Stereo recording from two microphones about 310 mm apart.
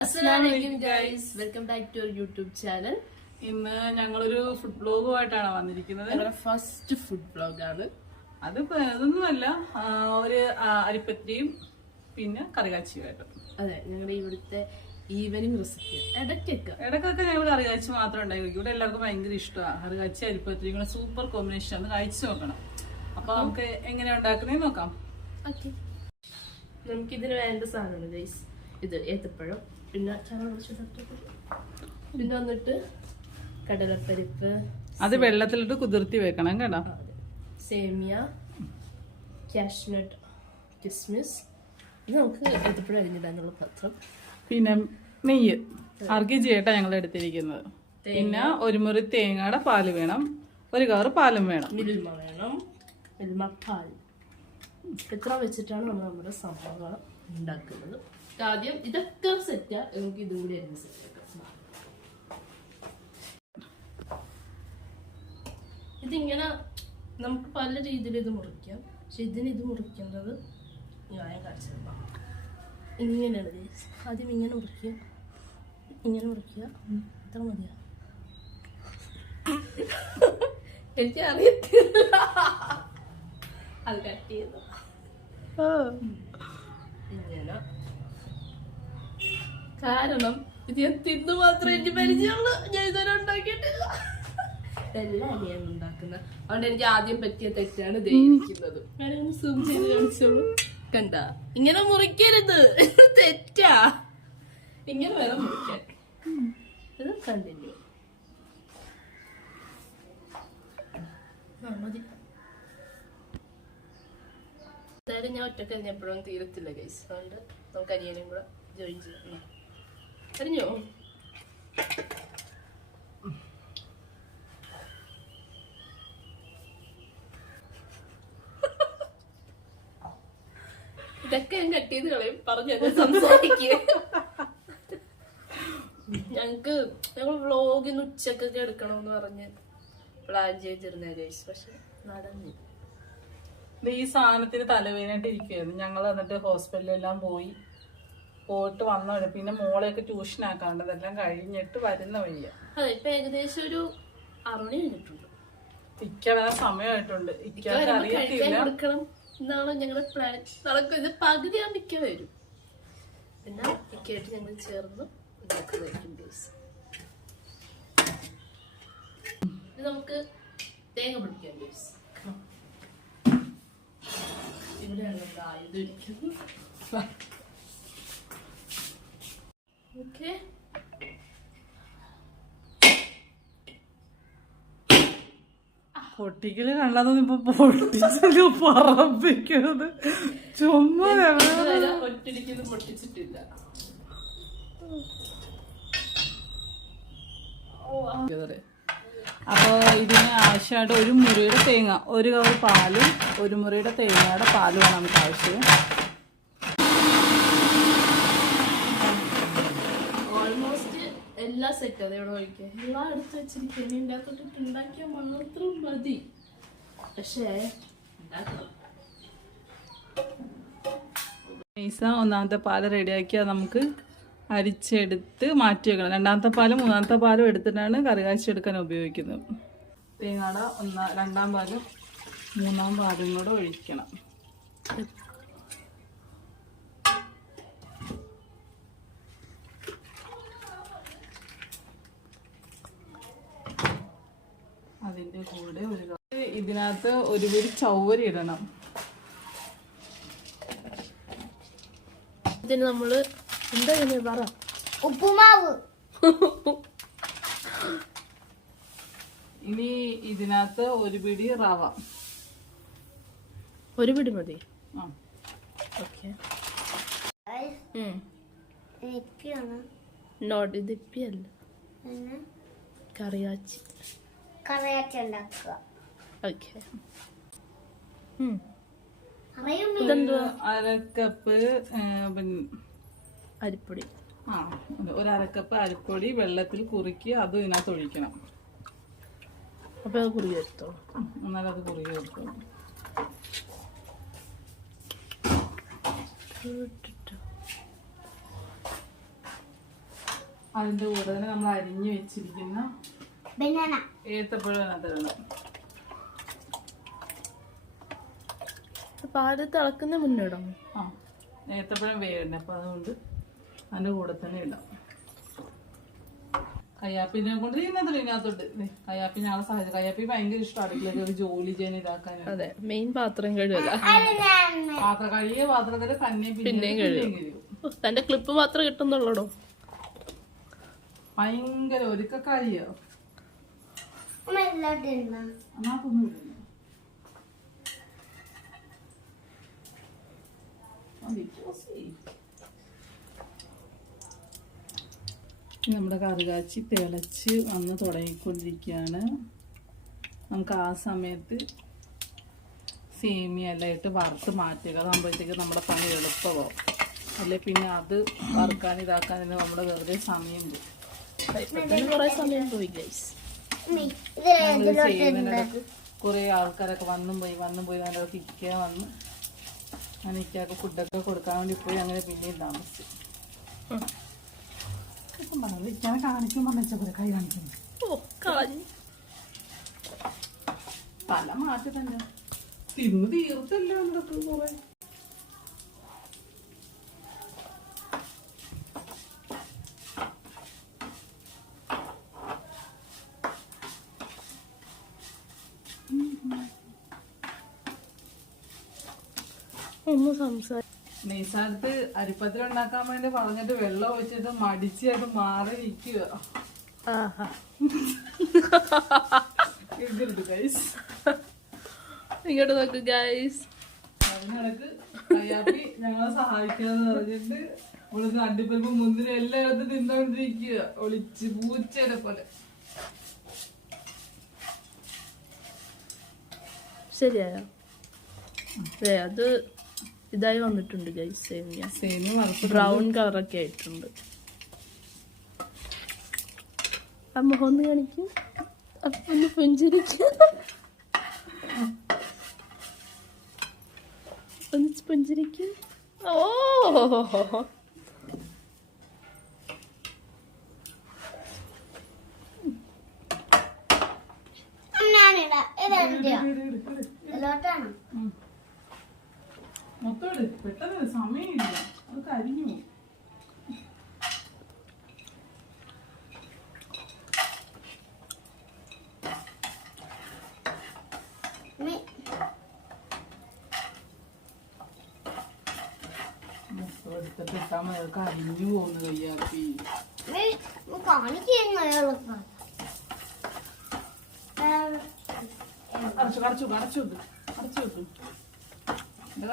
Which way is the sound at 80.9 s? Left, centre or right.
Centre.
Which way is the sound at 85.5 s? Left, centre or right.
Centre.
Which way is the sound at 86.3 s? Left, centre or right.
Centre.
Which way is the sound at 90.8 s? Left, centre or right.
Centre.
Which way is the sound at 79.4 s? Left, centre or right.
Centre.